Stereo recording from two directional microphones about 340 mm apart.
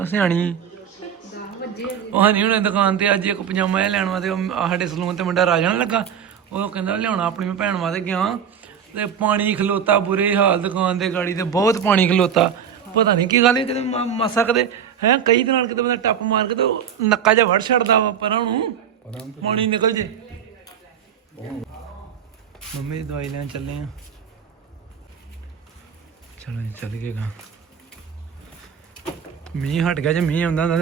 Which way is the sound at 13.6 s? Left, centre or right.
Centre.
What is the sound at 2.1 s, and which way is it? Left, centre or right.
A man's voice, centre.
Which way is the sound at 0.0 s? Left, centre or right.
Centre.